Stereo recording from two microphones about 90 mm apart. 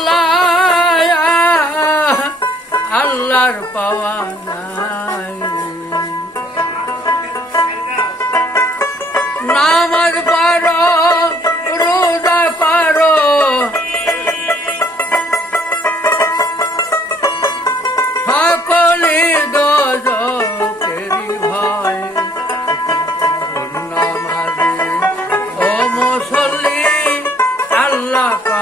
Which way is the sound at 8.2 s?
30° left (ahead or behind).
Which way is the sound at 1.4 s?
20° left (ahead or behind).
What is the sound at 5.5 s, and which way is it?
Music, 50° left (ahead or behind).